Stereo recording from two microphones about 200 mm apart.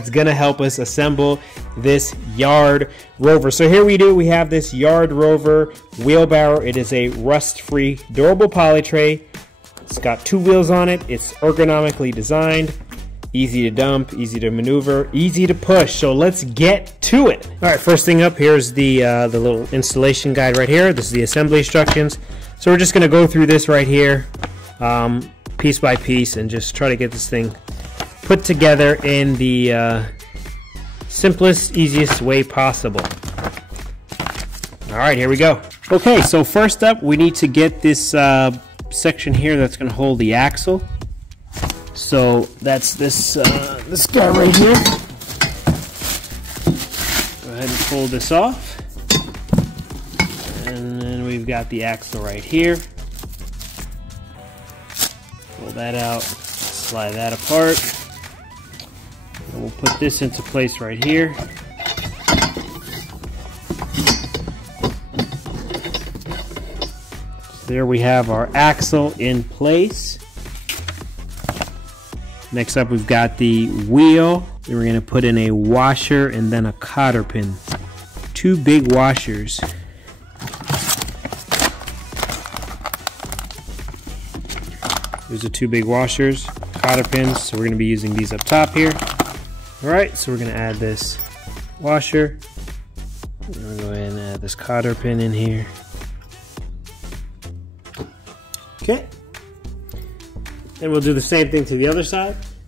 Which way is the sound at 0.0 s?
5° left (ahead or behind).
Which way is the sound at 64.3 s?
15° right (ahead or behind).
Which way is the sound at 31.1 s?
5° left (ahead or behind).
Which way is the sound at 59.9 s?
5° right (ahead or behind).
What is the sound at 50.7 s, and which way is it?
Speech, 5° right (ahead or behind).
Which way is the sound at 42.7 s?
30° left (ahead or behind).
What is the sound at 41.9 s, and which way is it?
Speech, 15° left (ahead or behind).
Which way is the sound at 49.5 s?
5° right (ahead or behind).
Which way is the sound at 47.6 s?
Centre (ahead or behind).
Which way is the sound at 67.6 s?
5° left (ahead or behind).